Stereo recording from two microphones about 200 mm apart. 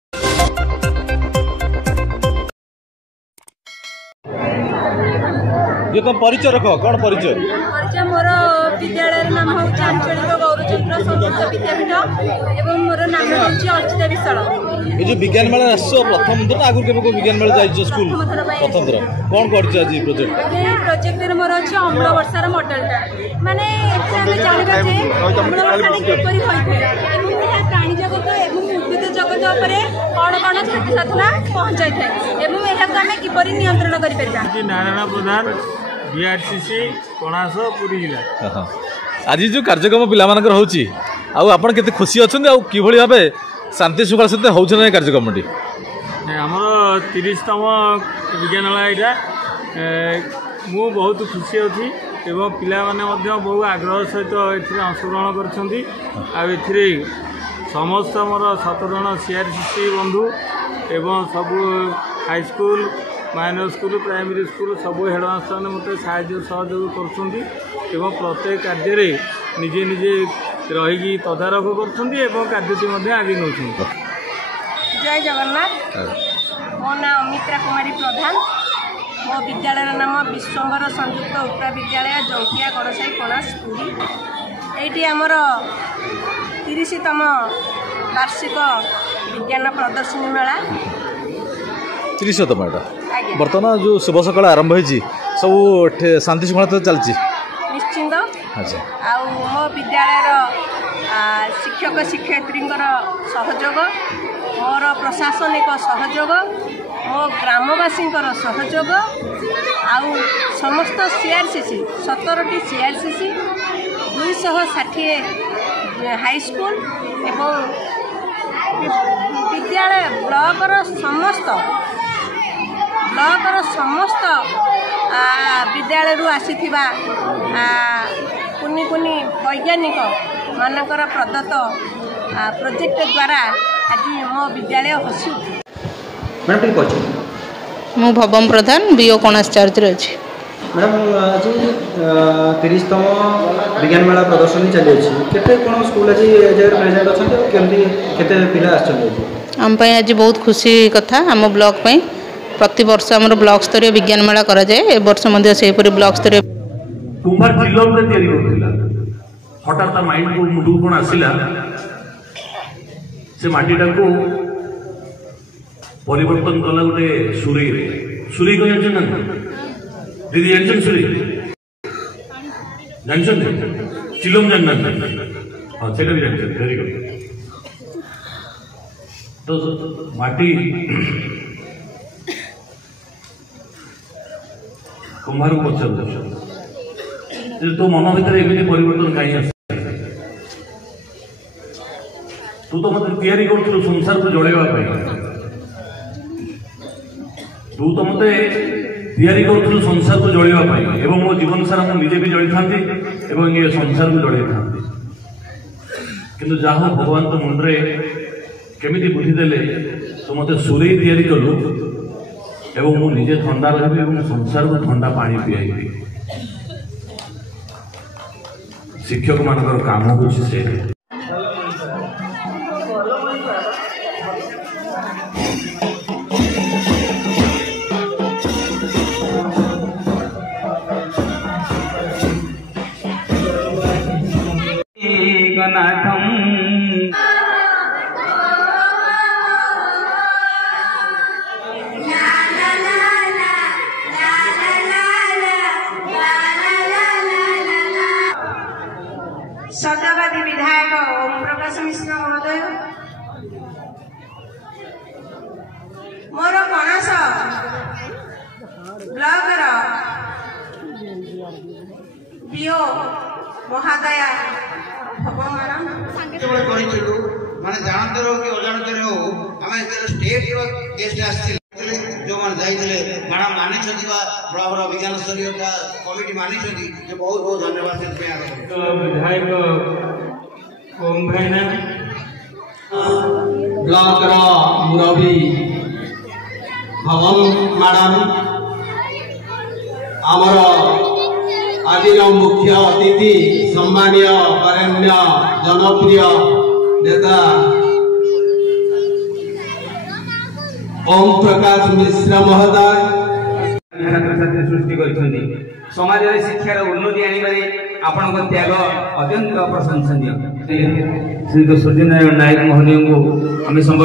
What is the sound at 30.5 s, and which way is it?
A man's voice, 5° right (ahead or behind).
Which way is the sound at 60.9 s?
5° left (ahead or behind).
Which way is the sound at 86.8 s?
Centre (ahead or behind).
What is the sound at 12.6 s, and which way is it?
Speech, 5° right (ahead or behind).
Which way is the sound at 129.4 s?
5° right (ahead or behind).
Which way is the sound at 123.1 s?
5° right (ahead or behind).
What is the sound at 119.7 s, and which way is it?
A woman's voice, 5° right (ahead or behind).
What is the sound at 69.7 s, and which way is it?
A man's voice, 5° right (ahead or behind).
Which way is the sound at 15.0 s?
45° left (ahead or behind).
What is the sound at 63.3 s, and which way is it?
A man's voice, 10° right (ahead or behind).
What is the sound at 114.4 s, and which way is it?
A woman's voice, centre (ahead or behind).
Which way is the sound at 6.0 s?
40° left (ahead or behind).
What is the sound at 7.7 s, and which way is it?
Speech, 5° right (ahead or behind).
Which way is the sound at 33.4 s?
Centre (ahead or behind).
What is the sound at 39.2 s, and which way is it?
A man's voice, 5° left (ahead or behind).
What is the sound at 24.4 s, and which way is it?
Speech, 10° left (ahead or behind).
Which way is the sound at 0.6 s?
Centre (ahead or behind).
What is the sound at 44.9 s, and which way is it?
A man's voice, centre (ahead or behind).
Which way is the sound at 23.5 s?
5° right (ahead or behind).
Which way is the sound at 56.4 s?
10° right (ahead or behind).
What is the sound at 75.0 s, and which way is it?
Speech, centre (ahead or behind).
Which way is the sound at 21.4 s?
Centre (ahead or behind).